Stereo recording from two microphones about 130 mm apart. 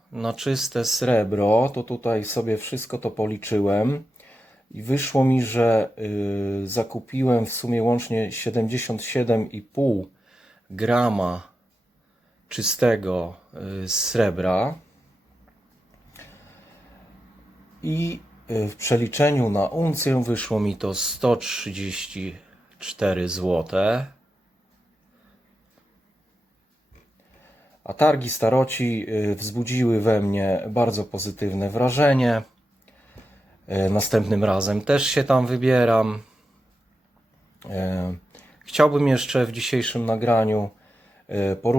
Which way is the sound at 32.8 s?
10° left (ahead or behind).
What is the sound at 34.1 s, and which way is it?
Speech, 5° right (ahead or behind).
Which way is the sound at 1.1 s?
15° left (ahead or behind).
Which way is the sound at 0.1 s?
5° right (ahead or behind).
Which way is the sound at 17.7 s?
20° left (ahead or behind).